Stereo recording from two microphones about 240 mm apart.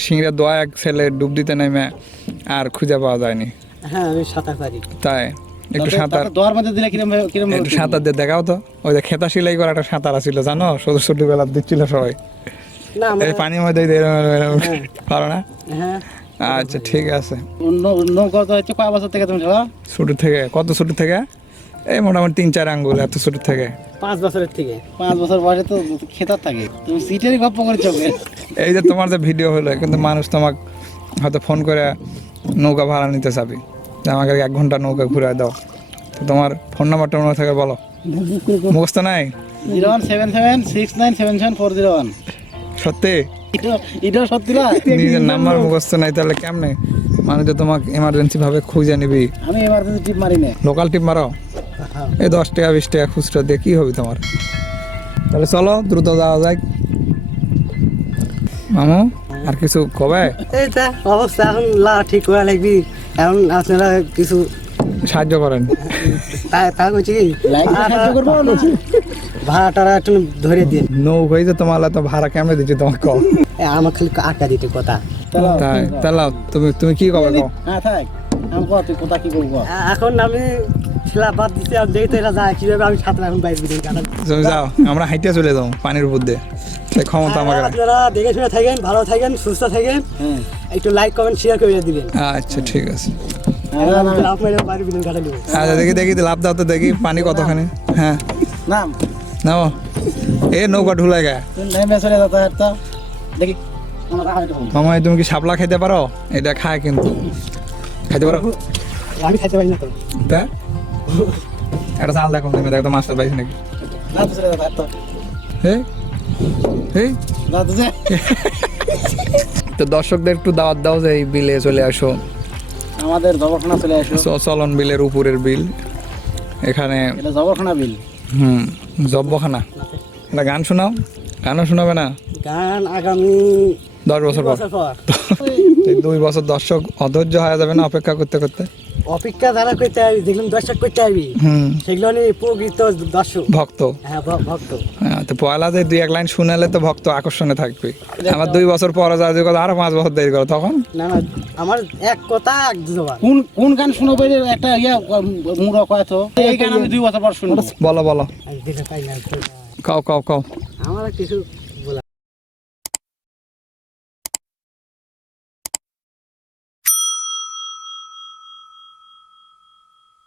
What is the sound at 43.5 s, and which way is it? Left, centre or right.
Speech, left.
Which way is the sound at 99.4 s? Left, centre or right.
Centre.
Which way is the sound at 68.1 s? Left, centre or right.
Left.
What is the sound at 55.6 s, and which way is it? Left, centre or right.
Speech, centre.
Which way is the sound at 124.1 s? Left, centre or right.
Centre.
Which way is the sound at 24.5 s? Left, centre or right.
Left.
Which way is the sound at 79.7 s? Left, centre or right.
Centre.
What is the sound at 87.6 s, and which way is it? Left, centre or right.
Speech, centre.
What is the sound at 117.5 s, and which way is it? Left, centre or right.
Speech, left.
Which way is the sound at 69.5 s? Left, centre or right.
Centre.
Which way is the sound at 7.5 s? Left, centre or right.
Centre.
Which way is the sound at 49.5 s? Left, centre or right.
Left.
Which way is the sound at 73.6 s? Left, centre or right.
Right.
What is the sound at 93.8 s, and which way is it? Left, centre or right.
Speech, centre.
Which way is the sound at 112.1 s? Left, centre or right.
Centre.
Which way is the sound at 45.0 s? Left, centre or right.
Centre.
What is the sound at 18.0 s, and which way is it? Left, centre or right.
Speech, left.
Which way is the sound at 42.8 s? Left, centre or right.
Centre.